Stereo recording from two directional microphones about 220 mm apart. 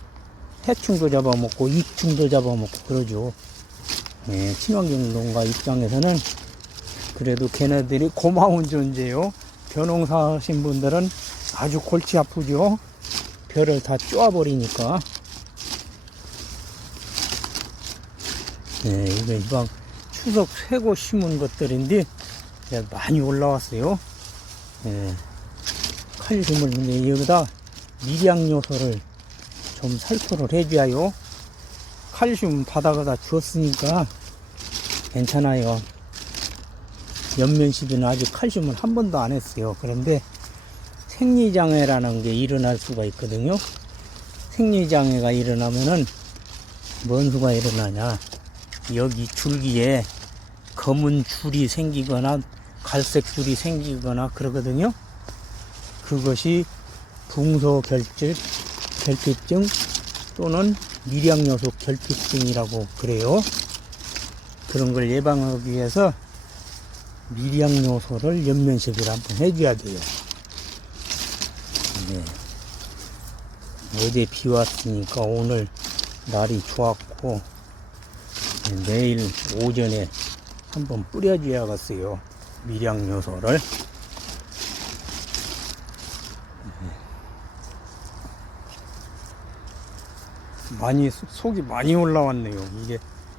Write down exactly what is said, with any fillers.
해충도 잡아먹고 잎충도 잡아먹고 그러죠. 예, 친환경 농가 입장에서는 그래도 걔네들이 고마운 존재요. 벼농사 하신 분들은 아주 골치 아프죠. 벼를 다 쪼아버리니까. 예, 이거 이방 추석 쇠고 심은 것들인데 많이 올라왔어요. 예, 칼슘을 근데 여기다 미량 요소를 좀 살포를 해줘야요. 칼슘 바닥에다 주었으니까 괜찮아요. 연면시비는 아직 칼슘을 한 번도 안 했어요. 그런데 생리장애라는 게 일어날 수가 있거든요. 생리장애가 일어나면은 뭔 수가 일어나냐, 여기 줄기에 검은 줄이 생기거나 갈색 줄이 생기거나 그러거든요. 그것이 붕소결핍, 결핍증 또는 미량요소 결핍증이라고 그래요. 그런 걸 예방하기 위해서 미량요소를 연면시비를 한번 해줘야 돼요. 네. 어제 비 왔으니까 오늘 날이 좋았고, 내일 오전에 한번 뿌려줘야겠어요. 미량요소를. 많이, 속이 많이 올라왔네요. 이게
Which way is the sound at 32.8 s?
15° right (ahead or behind).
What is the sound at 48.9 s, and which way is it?
Speech, 5° left (ahead or behind).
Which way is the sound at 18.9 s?
15° right (ahead or behind).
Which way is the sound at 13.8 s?
25° right (ahead or behind).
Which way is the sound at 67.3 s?
10° right (ahead or behind).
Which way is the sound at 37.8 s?
15° right (ahead or behind).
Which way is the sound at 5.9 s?
25° right (ahead or behind).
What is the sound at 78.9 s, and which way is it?
Speech, 15° right (ahead or behind).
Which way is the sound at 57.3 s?
15° right (ahead or behind).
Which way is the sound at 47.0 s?
20° right (ahead or behind).